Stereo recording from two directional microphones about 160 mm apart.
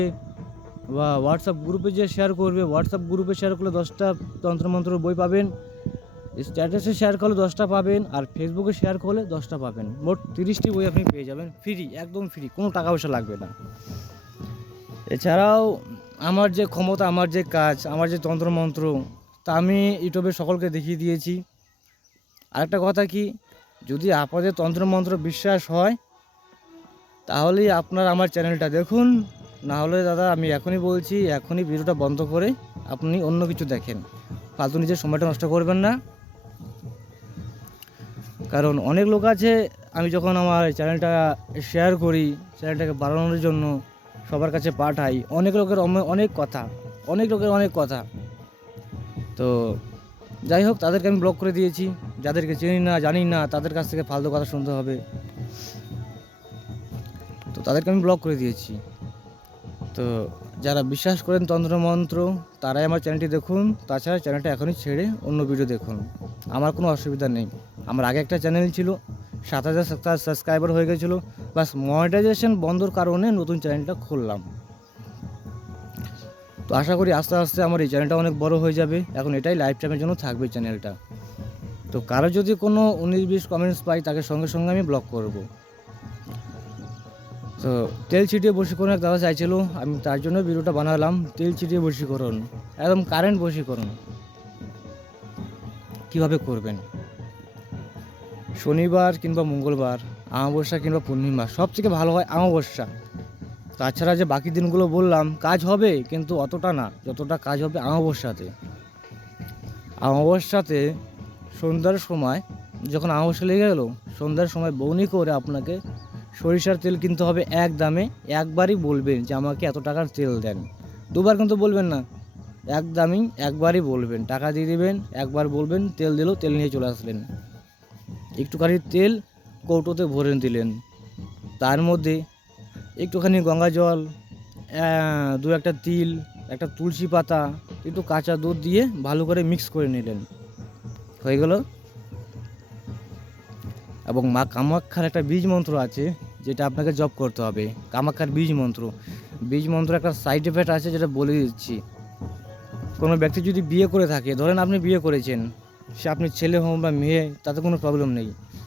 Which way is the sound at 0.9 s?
40° left (ahead or behind).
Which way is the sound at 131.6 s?
5° left (ahead or behind).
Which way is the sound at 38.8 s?
10° right (ahead or behind).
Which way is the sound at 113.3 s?
5° left (ahead or behind).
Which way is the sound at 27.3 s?
5° left (ahead or behind).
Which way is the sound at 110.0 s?
Centre (ahead or behind).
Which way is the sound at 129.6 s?
10° right (ahead or behind).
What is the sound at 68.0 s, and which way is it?
Speech, centre (ahead or behind).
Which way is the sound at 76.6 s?
5° left (ahead or behind).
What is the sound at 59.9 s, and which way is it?
Speech, 5° right (ahead or behind).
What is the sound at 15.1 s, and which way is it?
Speech, 5° right (ahead or behind).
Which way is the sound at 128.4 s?
5° left (ahead or behind).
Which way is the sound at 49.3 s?
5° right (ahead or behind).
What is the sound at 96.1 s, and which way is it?
Speech, centre (ahead or behind).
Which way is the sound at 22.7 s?
5° left (ahead or behind).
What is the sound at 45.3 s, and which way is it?
Speech, centre (ahead or behind).